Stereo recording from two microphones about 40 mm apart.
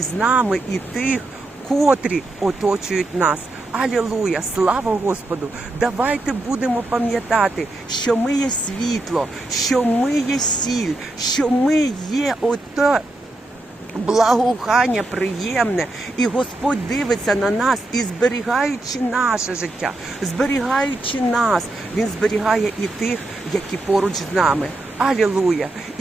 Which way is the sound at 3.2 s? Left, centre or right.
Right.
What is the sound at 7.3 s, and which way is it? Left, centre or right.
Speech, centre.